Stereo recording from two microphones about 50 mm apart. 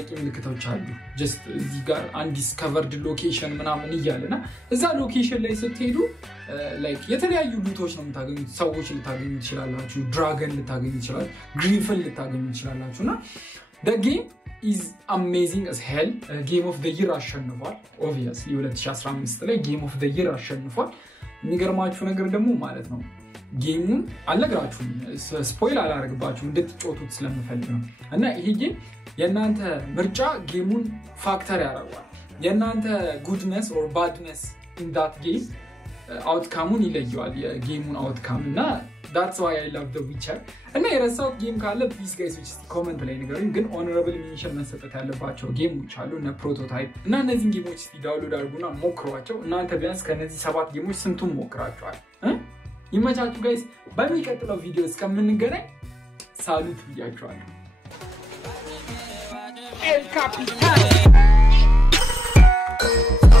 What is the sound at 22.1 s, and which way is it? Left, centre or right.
Speech, centre.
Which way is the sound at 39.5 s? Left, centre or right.
Centre.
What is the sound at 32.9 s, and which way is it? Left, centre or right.
Speech, centre.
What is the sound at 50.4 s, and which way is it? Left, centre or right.
A woman's voice, centre.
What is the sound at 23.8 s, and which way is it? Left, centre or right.
Speech, centre.